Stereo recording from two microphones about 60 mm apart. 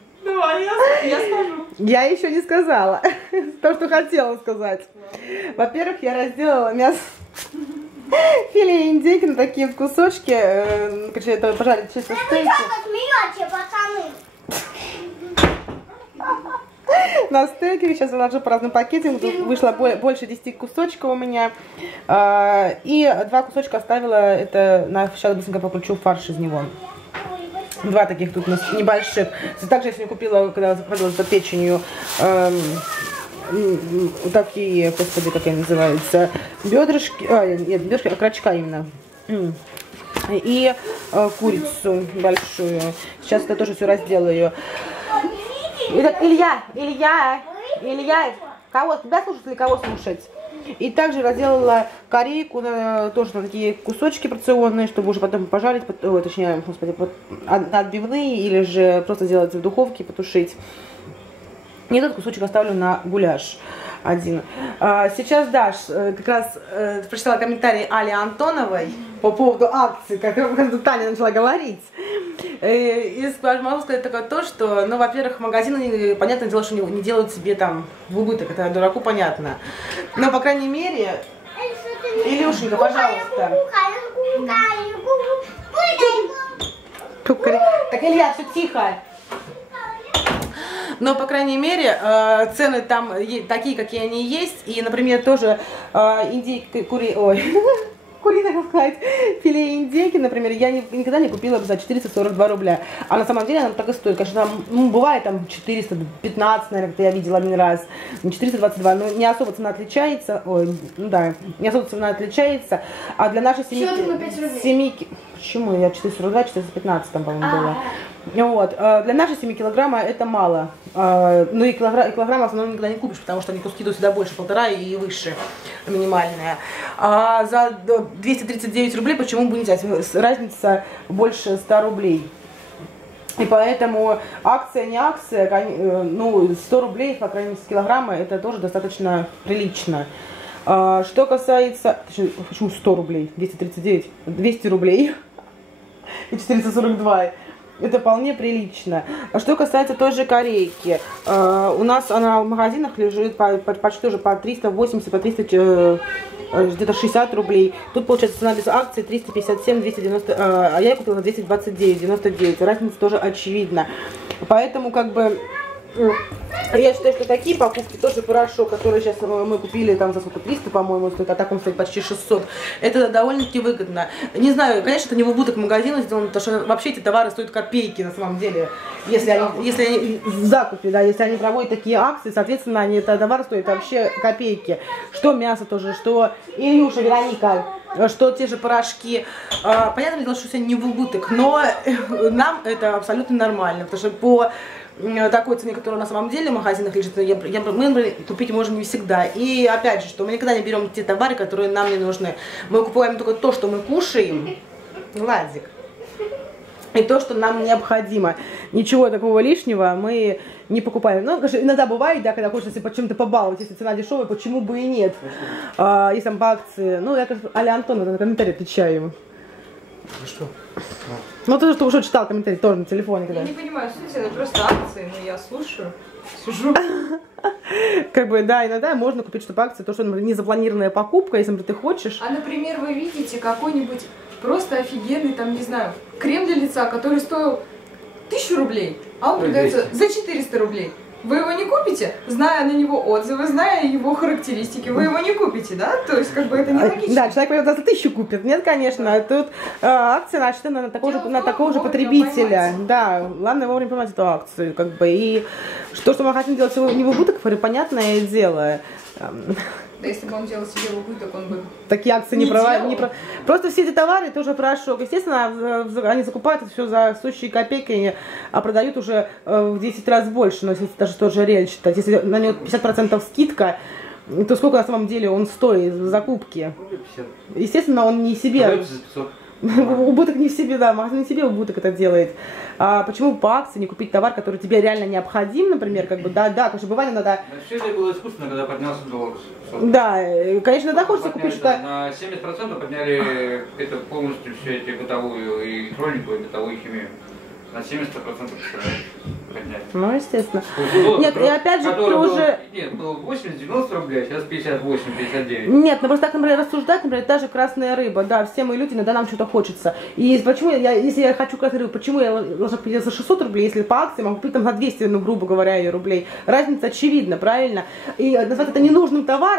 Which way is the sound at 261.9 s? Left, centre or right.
Right.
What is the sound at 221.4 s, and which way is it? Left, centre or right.
Speech, right.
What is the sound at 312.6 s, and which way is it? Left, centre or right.
A woman's voice, right.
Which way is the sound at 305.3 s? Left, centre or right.
Right.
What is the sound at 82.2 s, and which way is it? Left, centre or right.
A woman's voice, centre.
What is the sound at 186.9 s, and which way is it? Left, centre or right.
A man's voice, right.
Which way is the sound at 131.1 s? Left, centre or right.
Right.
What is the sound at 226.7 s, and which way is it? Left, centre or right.
Speech, right.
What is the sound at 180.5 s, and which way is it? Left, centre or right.
Speech, right.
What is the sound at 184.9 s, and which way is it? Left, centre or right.
Speech, right.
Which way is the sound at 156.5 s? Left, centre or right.
Right.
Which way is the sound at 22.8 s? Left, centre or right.
Right.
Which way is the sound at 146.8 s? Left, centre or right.
Right.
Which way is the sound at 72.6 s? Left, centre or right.
Right.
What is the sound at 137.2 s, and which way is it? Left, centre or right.
Speech, right.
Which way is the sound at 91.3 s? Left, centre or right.
Centre.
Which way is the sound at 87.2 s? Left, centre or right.
Right.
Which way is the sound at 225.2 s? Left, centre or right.
Centre.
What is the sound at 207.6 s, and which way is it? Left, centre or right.
Speech, right.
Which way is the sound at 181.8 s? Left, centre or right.
Right.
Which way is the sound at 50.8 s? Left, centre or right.
Centre.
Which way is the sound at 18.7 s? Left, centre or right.
Right.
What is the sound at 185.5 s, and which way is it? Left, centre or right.
Speech, right.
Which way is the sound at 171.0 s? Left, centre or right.
Right.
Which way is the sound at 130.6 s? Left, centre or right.
Right.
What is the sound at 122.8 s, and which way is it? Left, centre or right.
Speech, centre.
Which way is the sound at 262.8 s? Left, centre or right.
Right.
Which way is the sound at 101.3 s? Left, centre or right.
Centre.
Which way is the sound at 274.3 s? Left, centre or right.
Right.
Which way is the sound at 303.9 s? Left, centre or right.
Centre.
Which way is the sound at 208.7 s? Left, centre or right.
Right.